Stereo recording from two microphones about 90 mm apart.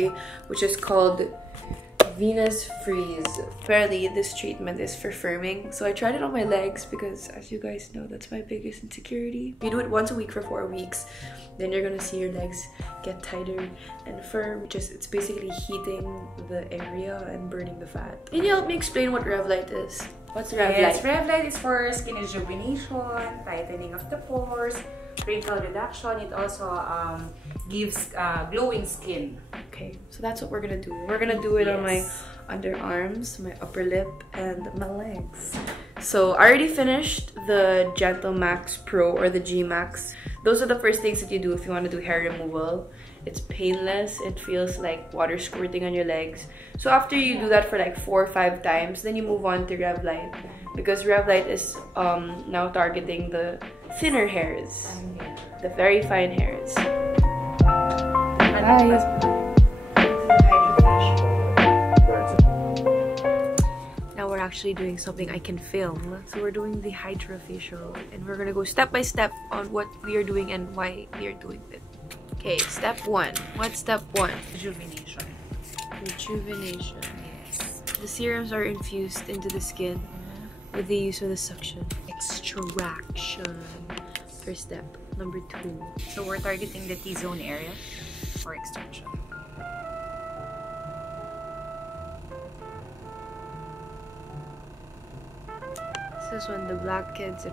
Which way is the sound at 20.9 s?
20° right (ahead or behind).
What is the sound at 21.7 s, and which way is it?
A woman's voice, 30° right (ahead or behind).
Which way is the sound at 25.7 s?
Centre (ahead or behind).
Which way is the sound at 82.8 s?
5° left (ahead or behind).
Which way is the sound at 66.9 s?
15° right (ahead or behind).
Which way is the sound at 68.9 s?
5° right (ahead or behind).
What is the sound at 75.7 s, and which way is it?
Music, centre (ahead or behind).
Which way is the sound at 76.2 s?
10° left (ahead or behind).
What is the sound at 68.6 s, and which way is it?
Speech, 15° right (ahead or behind).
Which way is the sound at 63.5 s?
10° right (ahead or behind).